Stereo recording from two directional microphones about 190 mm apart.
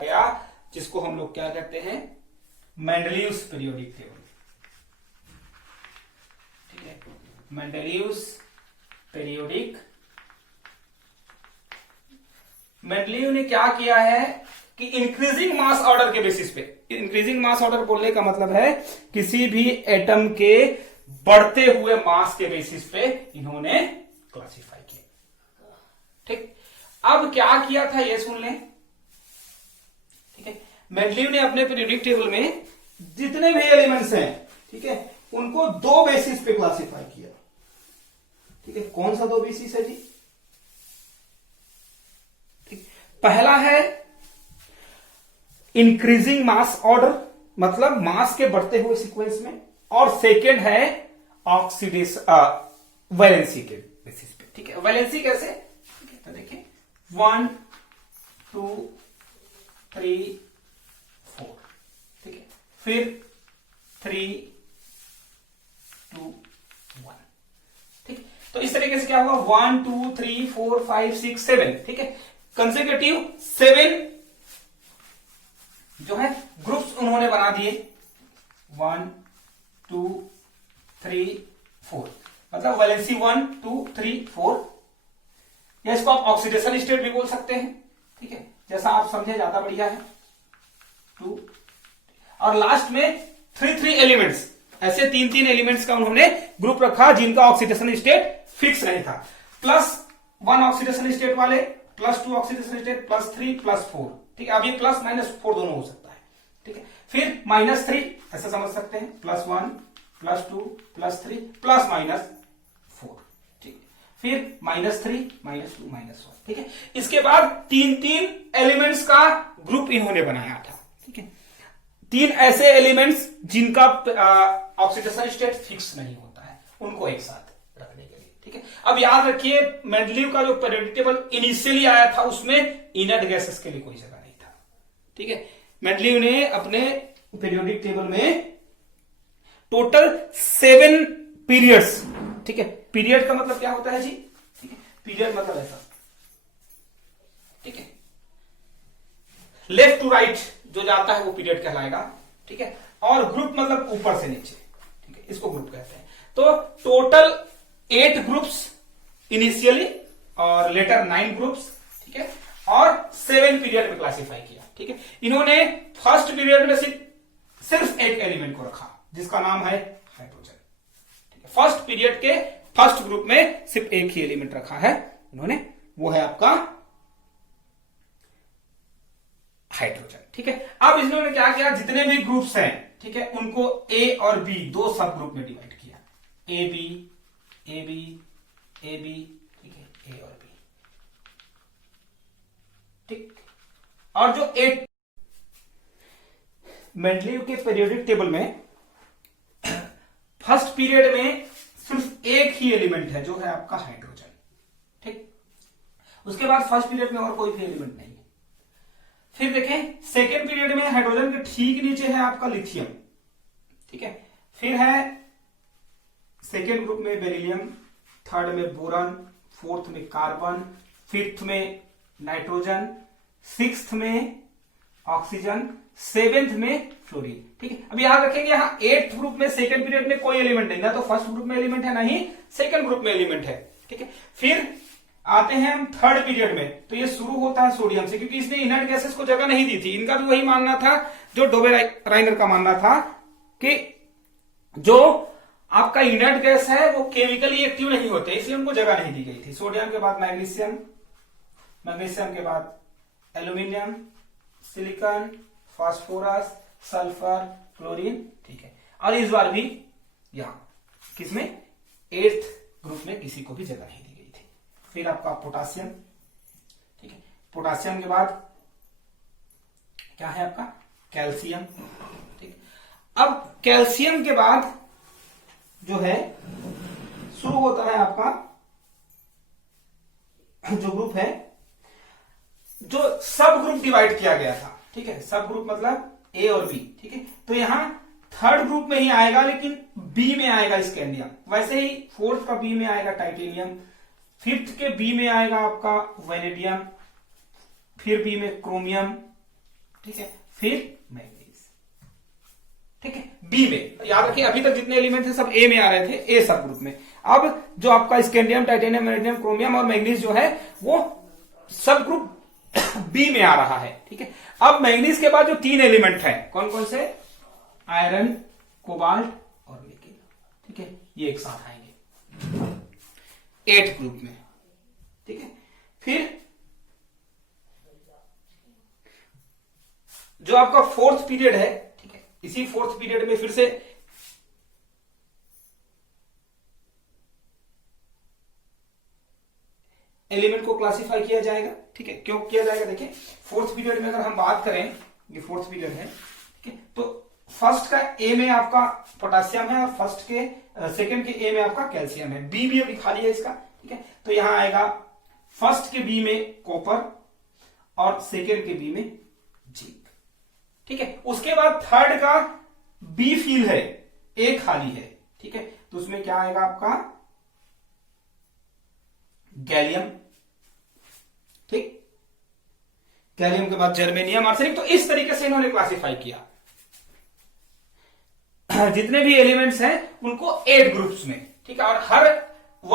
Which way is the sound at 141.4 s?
40° right (ahead or behind).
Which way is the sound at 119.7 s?
40° right (ahead or behind).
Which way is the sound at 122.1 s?
35° right (ahead or behind).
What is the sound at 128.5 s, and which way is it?
A man's voice, 25° right (ahead or behind).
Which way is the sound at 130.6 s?
30° right (ahead or behind).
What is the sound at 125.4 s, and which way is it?
Speech, 20° right (ahead or behind).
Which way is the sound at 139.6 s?
60° right (ahead or behind).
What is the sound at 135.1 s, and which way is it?
Speech, 40° right (ahead or behind).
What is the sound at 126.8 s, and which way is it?
Speech, 25° right (ahead or behind).